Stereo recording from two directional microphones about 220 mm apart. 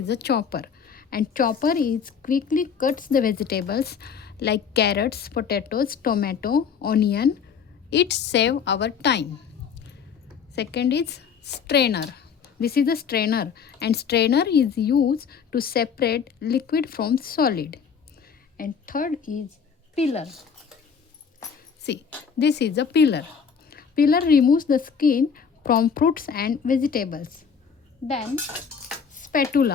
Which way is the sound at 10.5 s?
50° left (ahead or behind).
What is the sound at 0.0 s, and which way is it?
A woman's voice, 50° left (ahead or behind).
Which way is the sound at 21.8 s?
50° left (ahead or behind).